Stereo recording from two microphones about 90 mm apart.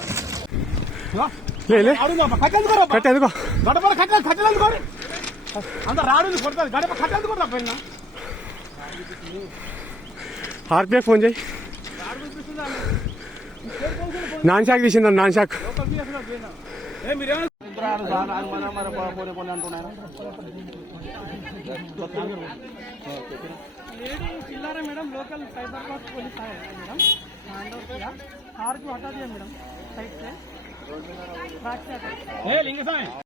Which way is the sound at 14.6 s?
10° right (ahead or behind).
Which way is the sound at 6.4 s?
Centre (ahead or behind).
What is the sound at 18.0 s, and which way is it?
Speech, 35° right (ahead or behind).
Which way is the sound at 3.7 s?
50° right (ahead or behind).